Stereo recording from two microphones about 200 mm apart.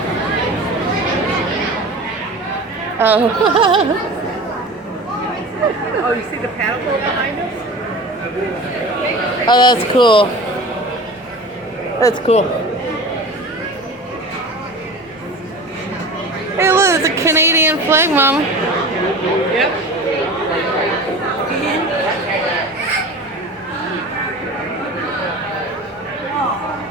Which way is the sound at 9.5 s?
20° left (ahead or behind).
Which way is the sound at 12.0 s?
15° left (ahead or behind).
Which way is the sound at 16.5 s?
15° right (ahead or behind).